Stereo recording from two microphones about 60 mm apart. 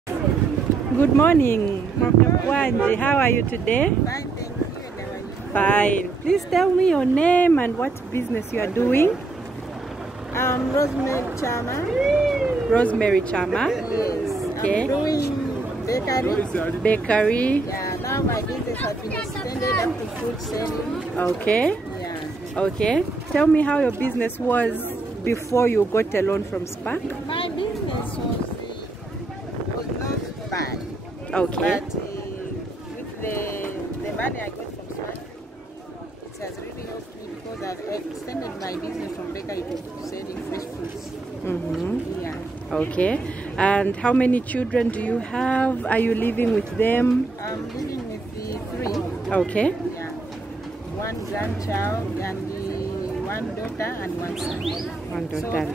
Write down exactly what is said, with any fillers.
Good morning, Mwakwanji. How are you today? Fine, thank you. And how are you? Fine. Please tell me your name and what business you are doing. I'm Rosemary Chama. Rosemary Chama. Yes. Okay. I'm doing bakery. Bakery. Yeah. Now my business has been extended up to food selling. Okay. Yeah. Okay. Tell me how your business was before you got a loan from Spark. My business was was not bad. Okay. But uh, with the the money I got from Spark, it has really helped me because I've extended my business from bakery to selling fresh foods. Mm-hmm. Yeah. Okay. And how many children do you have? Are you living with them? I'm living with the three. Okay. Yeah. One grandchild and the one daughter and one son. One daughter. So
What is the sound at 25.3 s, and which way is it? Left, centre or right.
Speech, left.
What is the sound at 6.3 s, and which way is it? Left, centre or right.
Speech, centre.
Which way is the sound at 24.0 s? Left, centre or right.
Left.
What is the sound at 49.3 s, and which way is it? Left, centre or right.
Speech, left.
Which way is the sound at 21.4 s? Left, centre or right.
Left.